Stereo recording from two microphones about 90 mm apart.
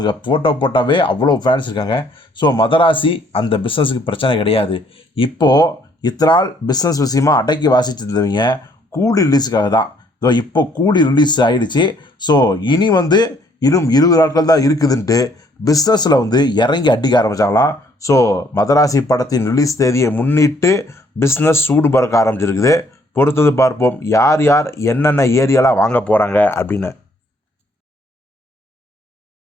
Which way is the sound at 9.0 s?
40° left (ahead or behind).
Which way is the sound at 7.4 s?
55° left (ahead or behind).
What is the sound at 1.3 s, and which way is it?
Speech, 55° left (ahead or behind).